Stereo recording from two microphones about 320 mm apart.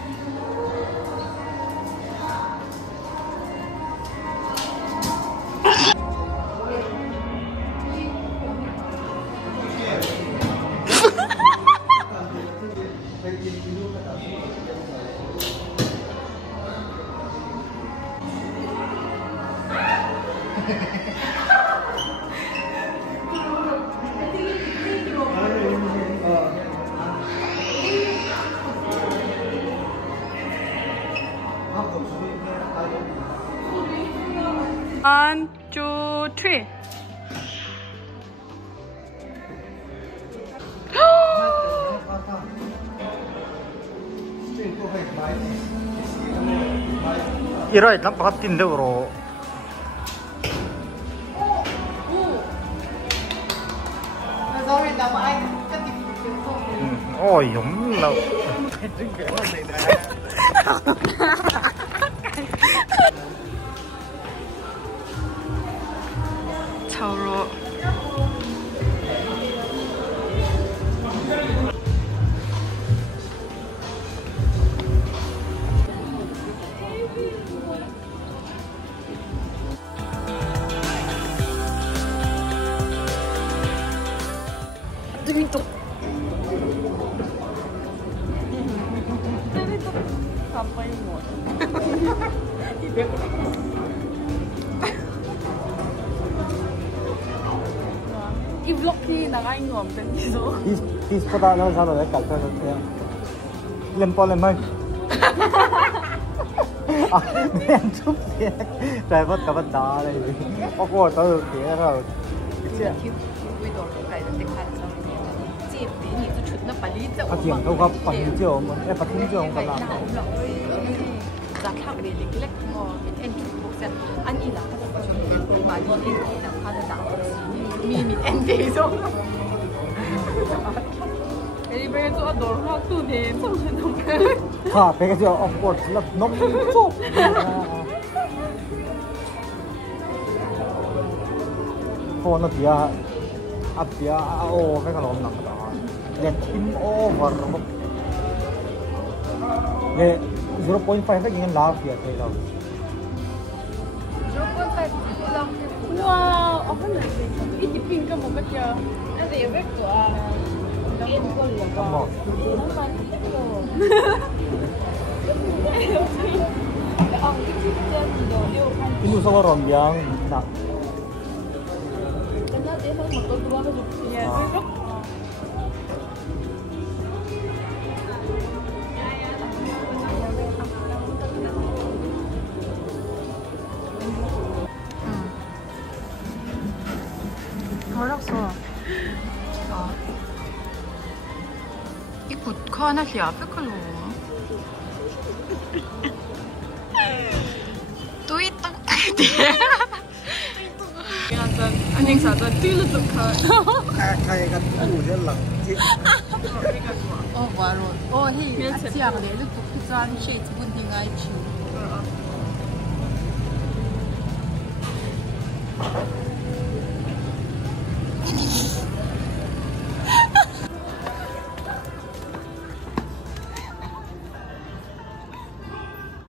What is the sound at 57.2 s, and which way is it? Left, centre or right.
A man's voice, centre.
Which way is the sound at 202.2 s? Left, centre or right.
Centre.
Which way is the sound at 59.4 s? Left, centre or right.
Centre.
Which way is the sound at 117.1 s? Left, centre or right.
Centre.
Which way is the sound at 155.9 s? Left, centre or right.
Centre.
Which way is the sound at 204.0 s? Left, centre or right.
Centre.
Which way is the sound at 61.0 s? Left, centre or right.
Centre.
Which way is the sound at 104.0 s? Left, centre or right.
Centre.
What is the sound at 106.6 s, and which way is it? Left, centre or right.
Music, centre.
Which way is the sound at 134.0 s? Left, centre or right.
Centre.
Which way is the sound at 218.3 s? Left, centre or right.
Centre.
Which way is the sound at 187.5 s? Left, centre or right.
Centre.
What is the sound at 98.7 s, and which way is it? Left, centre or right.
Speech, centre.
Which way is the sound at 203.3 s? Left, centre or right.
Centre.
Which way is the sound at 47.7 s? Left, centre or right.
Centre.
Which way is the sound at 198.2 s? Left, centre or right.
Centre.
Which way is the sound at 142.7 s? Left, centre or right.
Centre.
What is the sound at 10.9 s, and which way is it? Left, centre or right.
Music, centre.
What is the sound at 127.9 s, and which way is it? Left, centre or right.
Speech, centre.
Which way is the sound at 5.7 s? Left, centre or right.
Centre.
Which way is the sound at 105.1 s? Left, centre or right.
Centre.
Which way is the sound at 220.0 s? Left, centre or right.
Centre.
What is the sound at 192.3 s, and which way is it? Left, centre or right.
Speech, centre.